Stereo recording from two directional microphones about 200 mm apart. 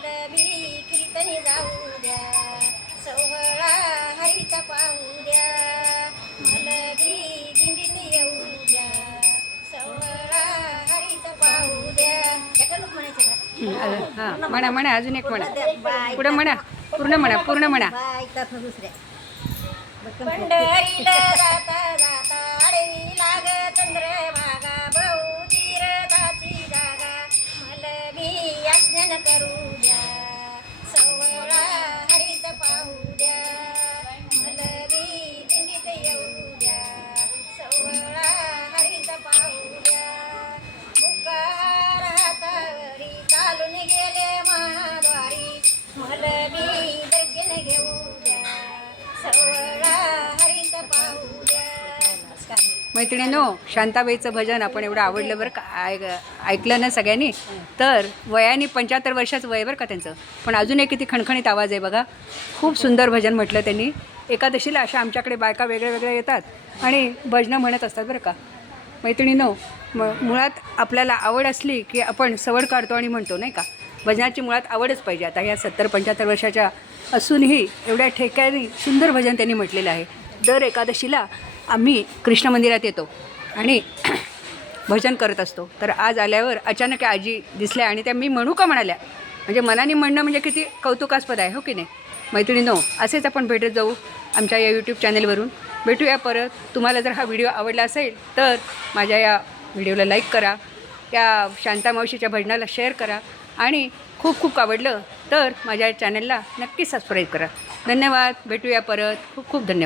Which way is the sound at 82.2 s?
Centre (ahead or behind).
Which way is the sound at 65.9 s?
15° left (ahead or behind).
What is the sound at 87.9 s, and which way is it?
A woman's voice, centre (ahead or behind).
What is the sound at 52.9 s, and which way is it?
Speech, centre (ahead or behind).